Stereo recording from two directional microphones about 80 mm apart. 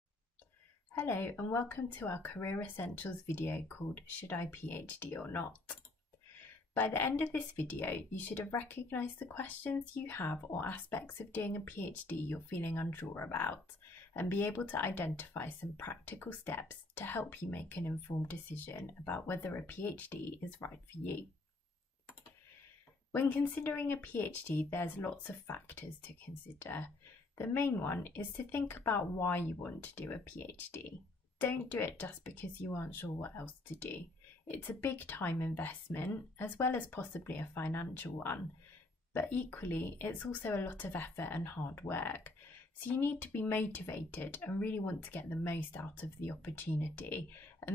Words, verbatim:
Hello and welcome to our Career Essentials video called Should I PhD or Not? By the end of this video, you should have recognised the questions you have or aspects of doing a PhD you're feeling unsure about, and be able to identify some practical steps to help you make an informed decision about whether a PhD is right for you. When considering a PhD, there's lots of factors to consider. The main one is to think about why you want to do a PhD. Don't do it just because you aren't sure what else to do. It's a big time investment, as well as possibly a financial one, but equally it's also a lot of effort and hard work. So you need to be motivated and really want to get the most out of the opportunity, and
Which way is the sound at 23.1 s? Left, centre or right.
Left.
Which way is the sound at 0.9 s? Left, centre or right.
Left.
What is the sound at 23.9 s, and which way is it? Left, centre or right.
Speech, left.